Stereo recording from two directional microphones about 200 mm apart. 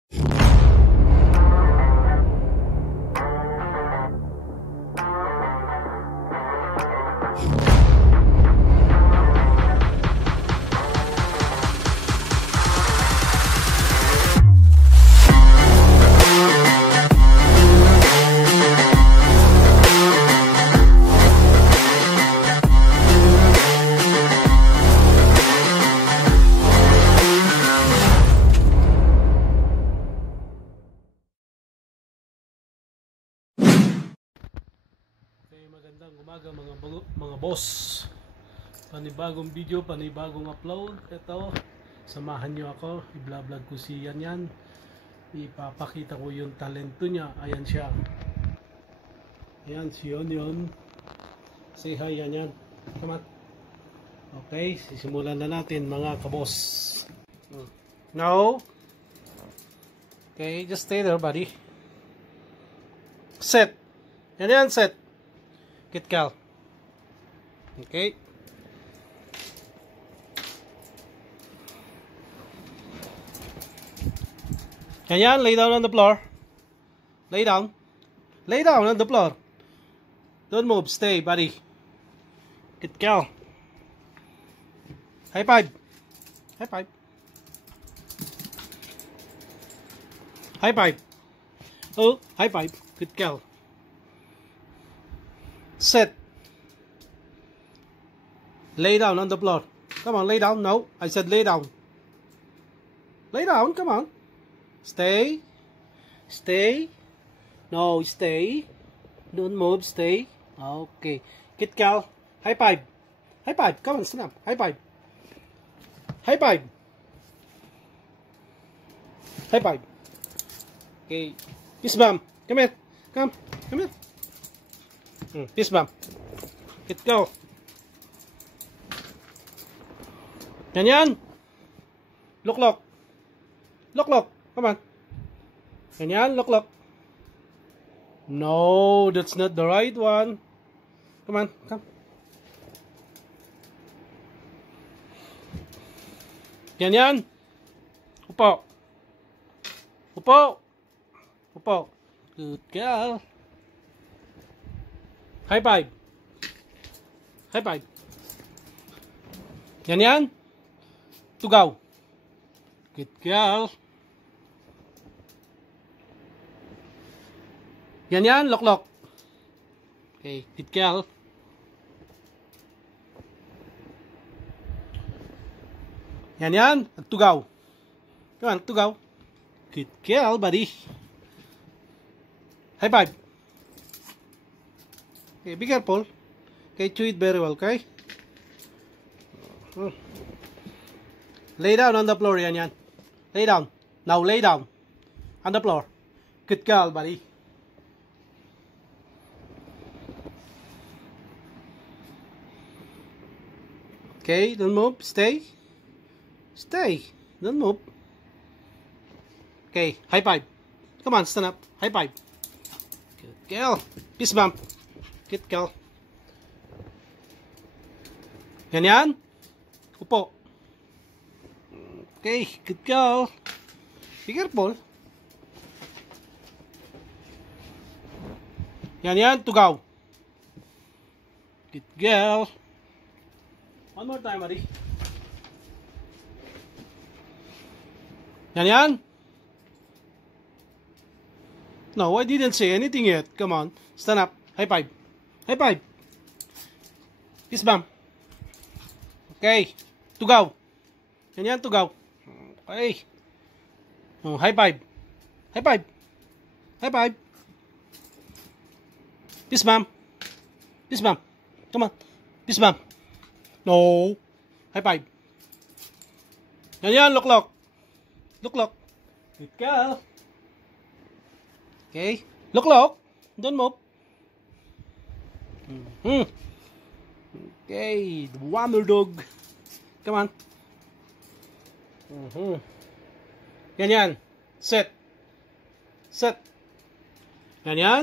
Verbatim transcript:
Magandang umaga mga mga boss. Panibagong video, panibagong upload. Ito, samahan nyo ako. I-vlog ko si Yan Yan. Ipapakita ko yung talento niya. Ayan siya. Ayan si Yon Yon. Say hi Yan Yan. Come on. Okay, sisimulan na natin mga kaboss. No. Okay, just stay there buddy. Set. Yan Yan, set. Get Cal. Okay. Yan Yan, lay down on the floor. Lay down. Lay down on the floor. Don't move. Stay, buddy. Get Cal. High five. High five. High five. Oh, high five. Good Cal. Set. Lay down on the floor. Come on, lay down. No, I said lay down. Lay down, come on. Stay. Stay. No, stay. Don't move, stay. Okay. Kit Cal. High five. High five. Come on, stand up. High five. High five. High five. Okay. Peace bomb. Come here. Come. Come here. Hmm, fist bump. Get go. Yan Yan. Look look. Look look. Come on. Yan Yan. Look look. No, that's not the right one. Come on. Come. Yan Yan. Upo. Upo. Upo. Good girl. High five. High five. Yan Yan. Tugaw. Good girl. Yan Yan. Lock lock. Okay. Good girl. Yan Yan. Tugaw. Come on. Tugaw. Good girl, buddy. High five. Okay, be careful. Okay, chew it very well, okay? Hmm. Lay down on the floor, Yan Yan. Lay down. Now lay down. On the floor. Good girl, buddy. Okay, don't move. Stay. Stay. Don't move. Okay, high five. Come on, stand up. High five. Good girl. Peace bump. Kit Cal. Yan Yan. Upo. Okay, Kit Cal. Be careful. Yan Yan. Tugaw. Kit Cal. One more time, buddy. Yan Yan. No, I didn't say anything yet. Come on. Stand up. High five. High five. Fist bump. Okay. Tugaw. Yan Yan, tugaw. Okay. Oh, high five. High five. High five. Fist bump. Fist bump. Come on. Fist bump. No. High five. Yan Yan, look look. Look look. Good girl. Okay. Look look. Don't move. Mm-hmm. Okay, the Wonder Dog. Come on. Mm-hmm. Yan Yan. Set. Set. Yan Yan.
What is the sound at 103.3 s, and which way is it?
Speech, 5° left (ahead or behind).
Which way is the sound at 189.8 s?
5° right (ahead or behind).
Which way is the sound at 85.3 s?
Centre (ahead or behind).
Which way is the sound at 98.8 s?
5° left (ahead or behind).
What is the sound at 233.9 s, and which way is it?
Speech, 20° left (ahead or behind).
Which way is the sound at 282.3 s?
Centre (ahead or behind).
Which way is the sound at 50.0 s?
10° left (ahead or behind).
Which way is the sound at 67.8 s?
5° left (ahead or behind).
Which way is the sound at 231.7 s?
5° left (ahead or behind).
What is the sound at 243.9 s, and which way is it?
Speech, centre (ahead or behind).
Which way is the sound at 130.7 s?
5° right (ahead or behind).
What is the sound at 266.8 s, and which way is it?
Speech, centre (ahead or behind).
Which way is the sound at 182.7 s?
Centre (ahead or behind).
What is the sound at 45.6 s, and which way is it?
Speech, 5° right (ahead or behind).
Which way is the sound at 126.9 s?
5° left (ahead or behind).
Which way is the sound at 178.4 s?
Centre (ahead or behind).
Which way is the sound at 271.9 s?
Centre (ahead or behind).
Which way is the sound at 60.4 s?
Centre (ahead or behind).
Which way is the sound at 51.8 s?
25° left (ahead or behind).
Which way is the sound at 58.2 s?
5° left (ahead or behind).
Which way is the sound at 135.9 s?
10° left (ahead or behind).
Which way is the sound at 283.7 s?
Centre (ahead or behind).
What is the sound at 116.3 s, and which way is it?
Speech, 5° left (ahead or behind).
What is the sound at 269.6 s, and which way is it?
Speech, 35° left (ahead or behind).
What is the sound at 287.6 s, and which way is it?
Speech, 5° left (ahead or behind).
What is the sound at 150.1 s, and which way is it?
Speech, centre (ahead or behind).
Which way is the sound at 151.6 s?
5° left (ahead or behind).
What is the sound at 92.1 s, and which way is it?
Speech, 10° left (ahead or behind).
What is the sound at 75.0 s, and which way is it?
Speech, 5° right (ahead or behind).